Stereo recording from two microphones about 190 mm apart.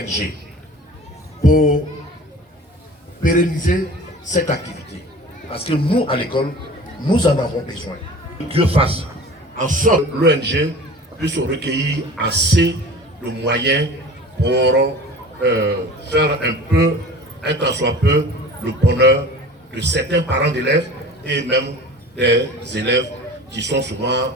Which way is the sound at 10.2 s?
65° right (ahead or behind).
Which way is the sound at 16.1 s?
65° right (ahead or behind).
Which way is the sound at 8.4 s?
30° right (ahead or behind).